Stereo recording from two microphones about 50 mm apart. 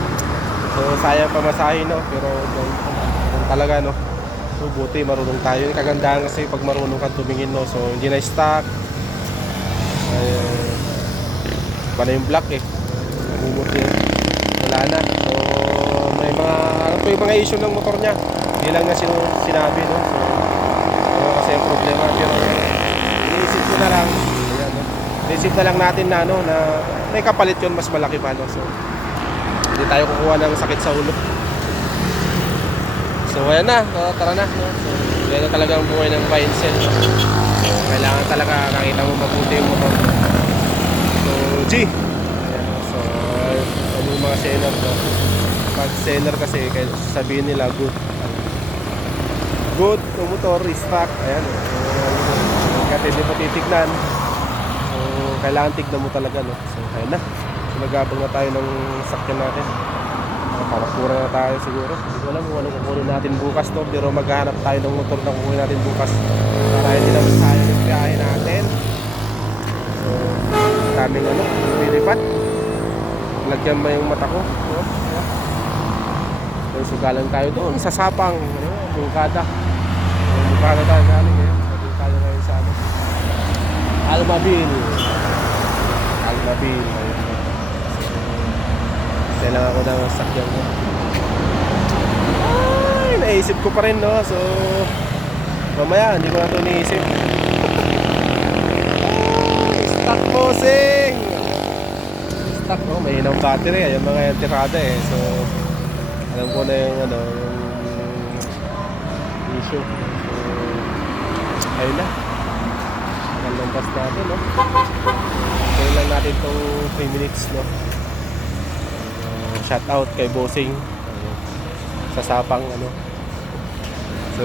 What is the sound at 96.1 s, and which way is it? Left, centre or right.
Speech, right.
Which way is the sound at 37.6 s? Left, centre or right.
Right.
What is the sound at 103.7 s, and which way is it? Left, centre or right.
Vehicle, right.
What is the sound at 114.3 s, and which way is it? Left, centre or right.
Speech, centre.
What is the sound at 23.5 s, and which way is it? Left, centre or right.
Speech, right.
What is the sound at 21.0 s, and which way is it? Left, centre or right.
Vehicle, right.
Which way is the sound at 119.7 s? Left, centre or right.
Right.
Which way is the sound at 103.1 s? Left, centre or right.
Right.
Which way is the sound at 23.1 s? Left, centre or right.
Right.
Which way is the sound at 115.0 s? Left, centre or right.
Left.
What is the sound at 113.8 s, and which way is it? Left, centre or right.
Speech, left.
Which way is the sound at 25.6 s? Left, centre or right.
Right.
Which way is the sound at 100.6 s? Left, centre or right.
Right.